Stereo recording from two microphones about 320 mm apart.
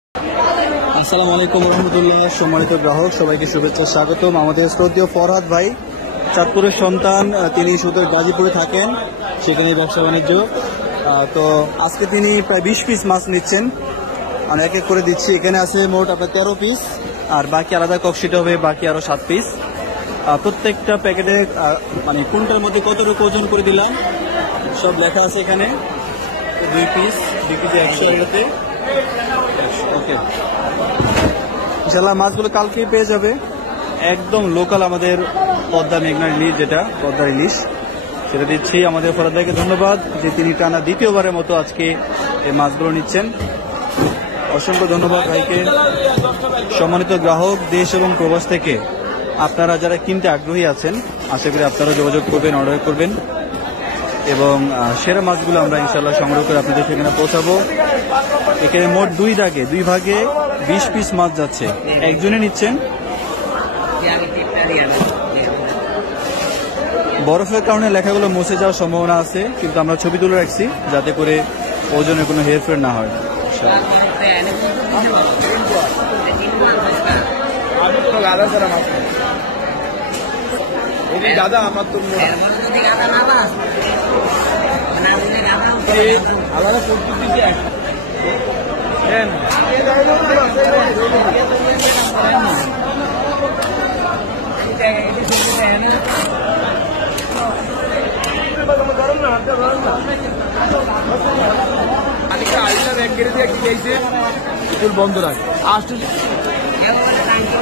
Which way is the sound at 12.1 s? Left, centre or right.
Centre.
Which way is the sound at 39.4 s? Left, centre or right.
Centre.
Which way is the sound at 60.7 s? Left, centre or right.
Centre.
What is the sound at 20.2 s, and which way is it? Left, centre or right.
Speech, centre.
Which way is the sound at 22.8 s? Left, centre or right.
Centre.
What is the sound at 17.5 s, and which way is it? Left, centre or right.
Speech, centre.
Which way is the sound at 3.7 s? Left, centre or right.
Centre.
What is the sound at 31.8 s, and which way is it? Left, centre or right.
Speech, centre.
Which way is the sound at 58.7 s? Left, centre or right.
Centre.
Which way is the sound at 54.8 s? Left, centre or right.
Centre.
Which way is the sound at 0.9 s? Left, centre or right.
Centre.